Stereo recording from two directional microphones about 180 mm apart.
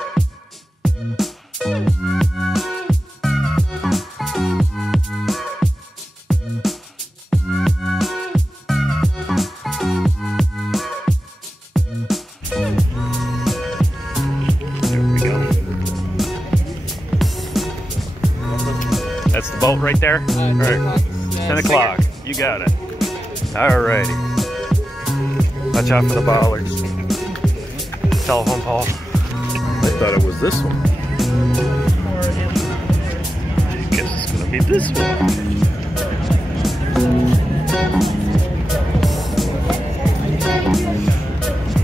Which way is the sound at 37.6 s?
Centre (ahead or behind).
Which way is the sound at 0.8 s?
Centre (ahead or behind).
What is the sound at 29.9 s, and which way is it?
Speech, 20° left (ahead or behind).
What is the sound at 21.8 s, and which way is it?
Speech, 15° left (ahead or behind).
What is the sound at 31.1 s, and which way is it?
Music, centre (ahead or behind).